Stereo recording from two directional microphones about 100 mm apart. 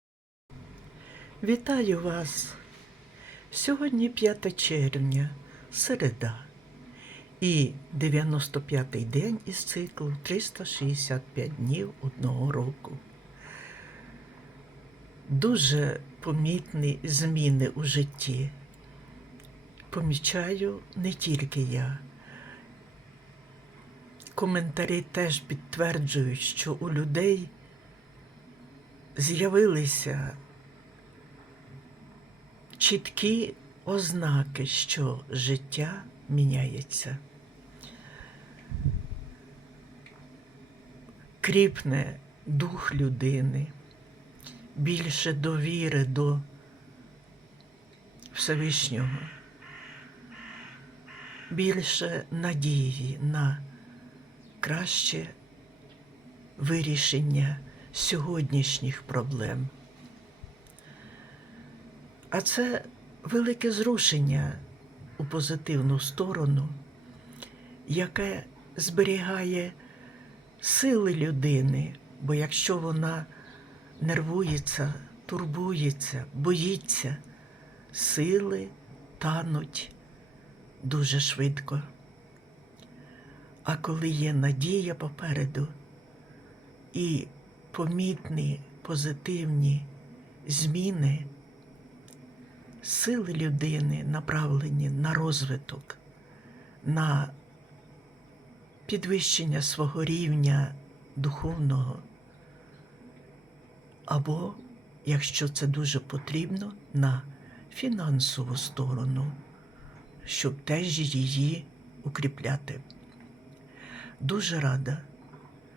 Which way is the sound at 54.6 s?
10° right (ahead or behind).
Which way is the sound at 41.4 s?
15° right (ahead or behind).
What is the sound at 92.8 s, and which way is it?
Speech, 10° right (ahead or behind).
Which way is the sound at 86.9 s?
15° right (ahead or behind).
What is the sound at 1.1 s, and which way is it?
Speech, 15° right (ahead or behind).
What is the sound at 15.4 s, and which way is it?
Speech, 15° right (ahead or behind).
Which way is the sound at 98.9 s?
10° right (ahead or behind).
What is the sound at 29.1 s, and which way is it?
Speech, 15° right (ahead or behind).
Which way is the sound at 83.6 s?
10° right (ahead or behind).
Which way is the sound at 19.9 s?
15° right (ahead or behind).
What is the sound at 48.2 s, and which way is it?
Speech, 10° right (ahead or behind).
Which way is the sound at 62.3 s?
15° right (ahead or behind).